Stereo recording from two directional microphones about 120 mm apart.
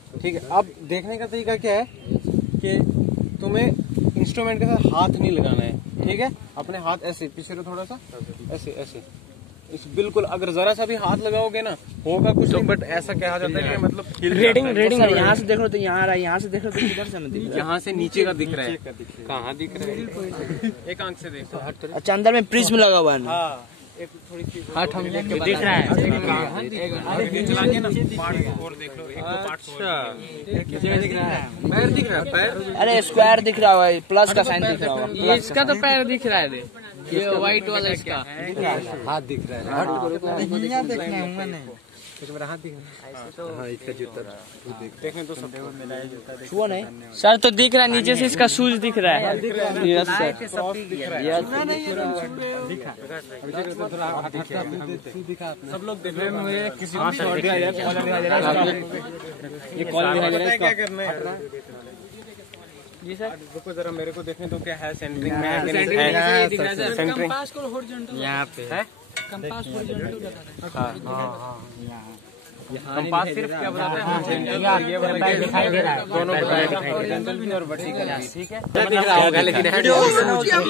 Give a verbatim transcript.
ठीक है। अब देखने का तरीका क्या है कि तुम्हें इंस्ट्रूमेंट के साथ हाथ नहीं लगाना है, ठीक है। अपने हाथ ऐसे पीछे को थोड़ा सा ऐसे ऐसे इस बिल्कुल, अगर जरा सा भी हाथ लगाओगे ना होगा कुछ नहीं, बट ऐसा कहा जाता है कि मतलब रेडिंग रेडिंग यहाँ से देख लो तो यहाँ आ रहा है, यहाँ से देख लो तो इधर से मत दिख, यहाँ से नीचे का दिख रहा है, कहाँ दिख रहा है, एक आंख से देखो। अच्छा अंदर में प्रिज्म लगा हुआ है, हाँ एक थोड़ी चीज हाथ हम देख के दिख रहा है, चलाएंगे ना पार्ट और देख लो, एक दो पार्ट और दिख रहा है, पैर दिख रहा है, पैर अरे स्क्वायर दिख रहा है, प्लस का साइन दिख रहा है, इसका तो पैर दिख रहा है, ये व्हाइट वाला इसका हाथ दिख रहा है, हाथ दिख रहा है, इसका जूता देखें तो सब छुआ नहीं सर, तो दिख रहा है नीचे से इसका शूज दिख रहा है, यस सर सब लोग देख रहे हैं, किसी को शॉर्ट दिया यार, कॉलर दिया जा रहा है, ये कॉलर दिया जा रहा है, क्या करना है जी सर, रुको जरा मेरे को देखने तो क्या है, सेंटरिंग में है, सेंटरिंग कंपास को हॉरिजॉन्टल यहाँ पे है, कंपास हॉरिजॉन्टल हां हां यहाँ कंपास सिर्फ क्या बताता है, हॉरिजॉन्टल ये वाला दिखाई दे रहा है, दोनों बताया, हॉरिजॉन्टल भी और वर्टिकल, ठीक है।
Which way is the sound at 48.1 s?
10° right (ahead or behind).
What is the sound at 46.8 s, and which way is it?
Speech, 50° right (ahead or behind).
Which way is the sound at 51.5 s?
55° right (ahead or behind).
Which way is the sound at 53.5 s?
60° right (ahead or behind).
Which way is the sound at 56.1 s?
30° right (ahead or behind).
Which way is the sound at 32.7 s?
55° right (ahead or behind).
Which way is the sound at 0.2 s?
30° right (ahead or behind).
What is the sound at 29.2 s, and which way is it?
A man's voice, 35° right (ahead or behind).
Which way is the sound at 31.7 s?
35° right (ahead or behind).